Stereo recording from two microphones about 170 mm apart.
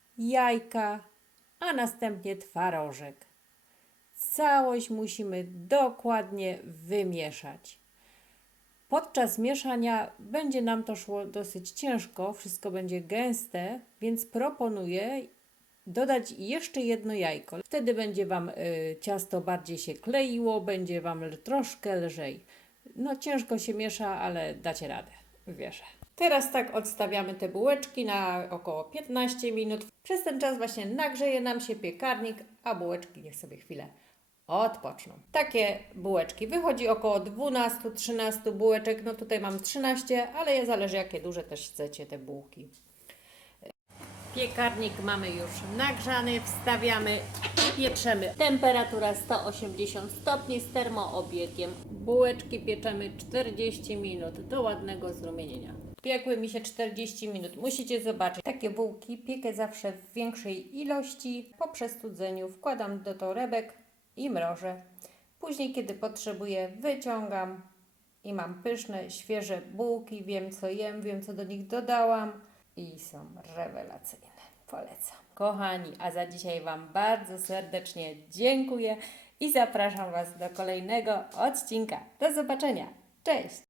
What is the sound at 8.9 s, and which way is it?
Speech, 5° right (ahead or behind).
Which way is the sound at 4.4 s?
5° right (ahead or behind).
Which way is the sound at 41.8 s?
5° right (ahead or behind).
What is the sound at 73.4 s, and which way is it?
A woman's voice, 10° right (ahead or behind).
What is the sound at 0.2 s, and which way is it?
Speech, 5° right (ahead or behind).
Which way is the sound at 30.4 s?
5° left (ahead or behind).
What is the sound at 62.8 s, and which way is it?
Speech, centre (ahead or behind).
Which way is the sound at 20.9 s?
10° right (ahead or behind).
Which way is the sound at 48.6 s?
25° right (ahead or behind).